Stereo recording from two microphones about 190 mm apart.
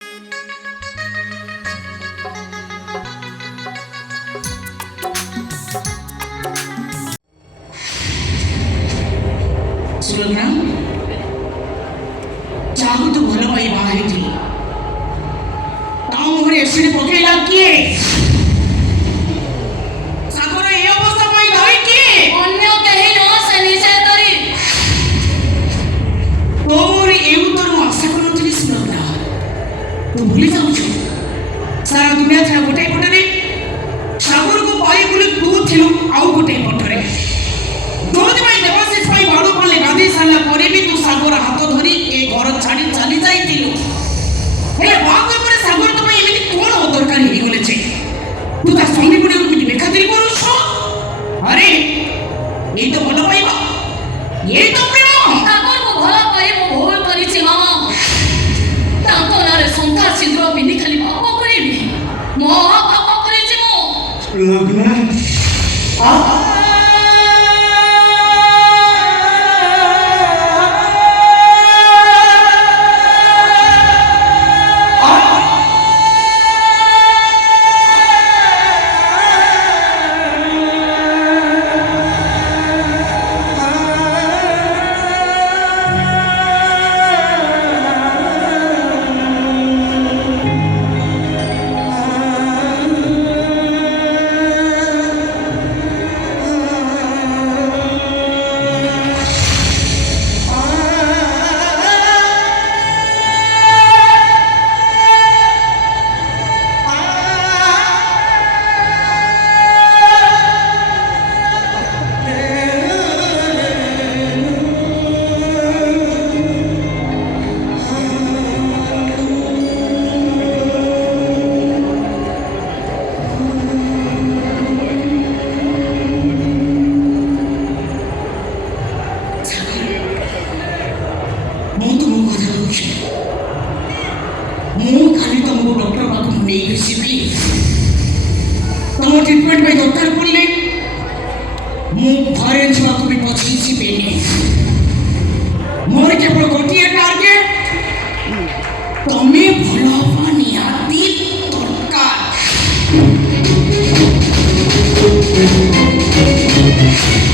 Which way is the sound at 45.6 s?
55° right (ahead or behind).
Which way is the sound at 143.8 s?
55° right (ahead or behind).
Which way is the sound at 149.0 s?
55° right (ahead or behind).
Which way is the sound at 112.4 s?
60° right (ahead or behind).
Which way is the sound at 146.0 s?
55° right (ahead or behind).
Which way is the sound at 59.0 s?
55° right (ahead or behind).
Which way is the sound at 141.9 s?
55° right (ahead or behind).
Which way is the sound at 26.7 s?
55° right (ahead or behind).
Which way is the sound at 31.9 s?
55° right (ahead or behind).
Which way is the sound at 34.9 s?
55° right (ahead or behind).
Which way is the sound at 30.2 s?
55° right (ahead or behind).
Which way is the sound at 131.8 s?
55° right (ahead or behind).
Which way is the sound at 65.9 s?
55° right (ahead or behind).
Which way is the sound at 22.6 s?
55° right (ahead or behind).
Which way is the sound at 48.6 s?
55° right (ahead or behind).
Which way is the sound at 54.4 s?
55° right (ahead or behind).